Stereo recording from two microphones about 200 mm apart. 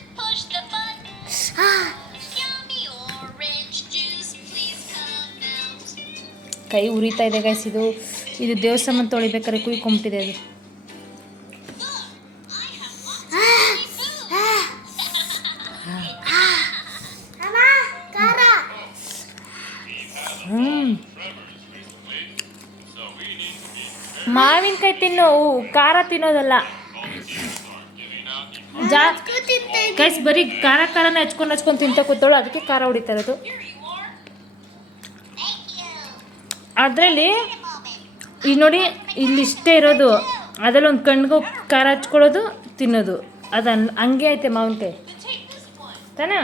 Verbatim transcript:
Push the button. Ah. Yummy orange juice, please come out. ಕೈ ಉರಿತಾ ಇದೆ guys. ಇದು ಇದು ದೇವಸ್ಥಾನ ತೊಳಿಬೇಕಾದ್ರೆ ಕುಯ್ಕೊಂಬಿಟ್ಟಿದೆ ಅದು. ಮಾವಿನಕಾಯಿ ತಿನ್ನು, ಖಾರ ತಿನ್ನೋದಲ್ಲ. ಜಾ ಗೈಸ್ ಬರೀ ಖಾರ ಖಾರನ ಹಚ್ಕೊಂಡು ಹಚ್ಕೊಂಡು ತಿಂತ ಕೂತೋಳು, ಅದಕ್ಕೆ ಖಾರ ಹೊಡಿತಾ ಇರೋದು. ಅದರಲ್ಲಿ ಈಗ ನೋಡಿ ಇಲ್ಲಿ ಇಷ್ಟೇ ಇರೋದು, ಅದರಲ್ಲಿ ಒಂದು ಕಣ್ಣಿಗೂ ಖಾರ ಹಚ್ಕೊಳ್ಳೋದು ತಿನ್ನೋದು. ಅದು ಹಂಗೆ ಐತೆ ಮಾವಿನಕಾಯಿ ತಾನೇ.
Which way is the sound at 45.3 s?
20° right (ahead or behind).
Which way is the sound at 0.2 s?
5° left (ahead or behind).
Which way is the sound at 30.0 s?
Centre (ahead or behind).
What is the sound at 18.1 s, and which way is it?
Babbling, 50° right (ahead or behind).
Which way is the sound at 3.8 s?
30° left (ahead or behind).